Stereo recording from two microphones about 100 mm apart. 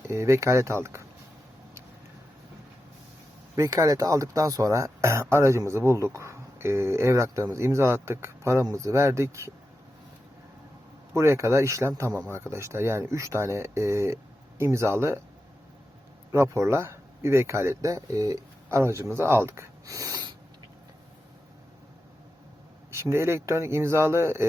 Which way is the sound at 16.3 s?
30° right (ahead or behind).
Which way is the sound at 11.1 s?
30° right (ahead or behind).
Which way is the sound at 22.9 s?
25° right (ahead or behind).